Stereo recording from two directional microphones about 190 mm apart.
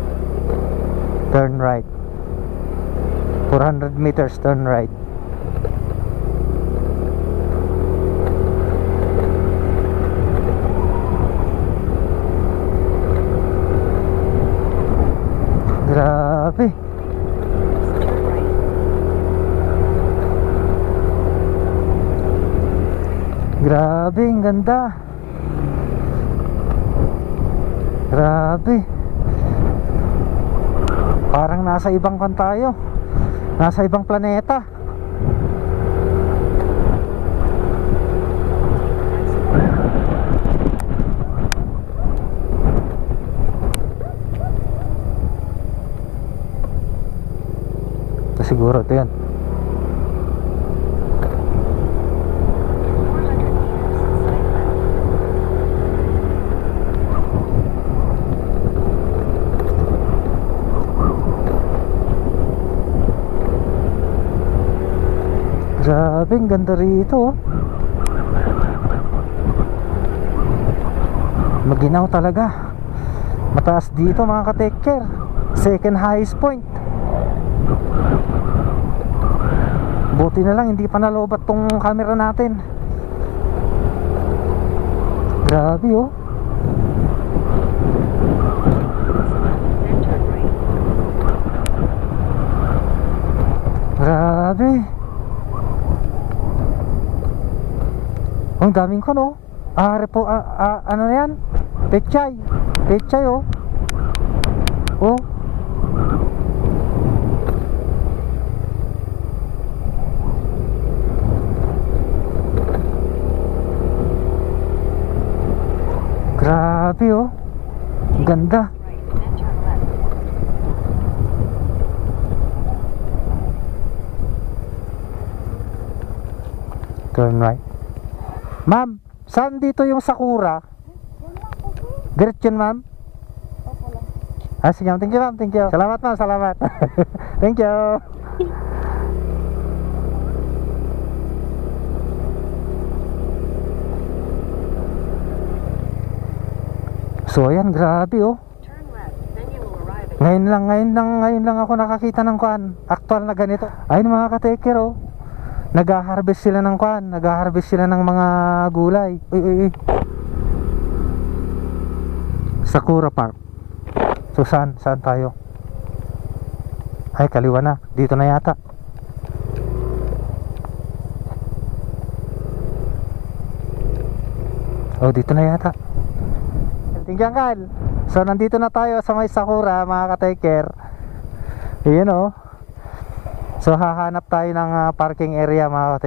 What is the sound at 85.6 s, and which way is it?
Speech, 20° left (ahead or behind).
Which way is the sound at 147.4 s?
20° left (ahead or behind).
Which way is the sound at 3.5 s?
20° left (ahead or behind).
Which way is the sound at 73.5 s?
25° left (ahead or behind).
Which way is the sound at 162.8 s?
20° left (ahead or behind).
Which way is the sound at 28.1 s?
20° left (ahead or behind).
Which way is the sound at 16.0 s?
20° left (ahead or behind).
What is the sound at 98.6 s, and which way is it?
A woman's voice, 20° left (ahead or behind).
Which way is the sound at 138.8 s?
25° left (ahead or behind).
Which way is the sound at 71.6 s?
20° left (ahead or behind).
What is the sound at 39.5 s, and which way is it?
Vehicle, 25° left (ahead or behind).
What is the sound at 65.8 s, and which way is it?
Speech, 20° left (ahead or behind).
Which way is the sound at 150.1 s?
20° left (ahead or behind).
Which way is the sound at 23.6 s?
20° left (ahead or behind).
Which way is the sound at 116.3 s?
25° left (ahead or behind).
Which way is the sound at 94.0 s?
20° left (ahead or behind).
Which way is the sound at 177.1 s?
15° left (ahead or behind).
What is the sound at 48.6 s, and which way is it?
A man's voice, 25° left (ahead or behind).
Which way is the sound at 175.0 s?
25° left (ahead or behind).